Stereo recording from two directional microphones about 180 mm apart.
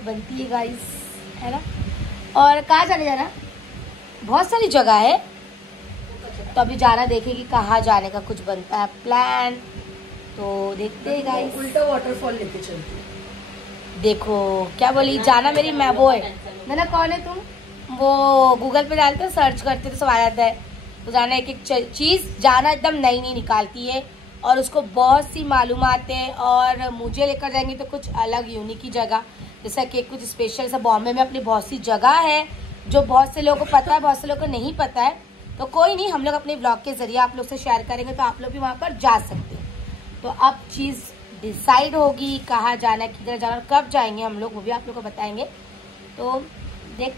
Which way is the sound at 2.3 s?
5° right (ahead or behind).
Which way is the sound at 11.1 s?
5° right (ahead or behind).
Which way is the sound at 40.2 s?
5° right (ahead or behind).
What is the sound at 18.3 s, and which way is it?
A woman's voice, centre (ahead or behind).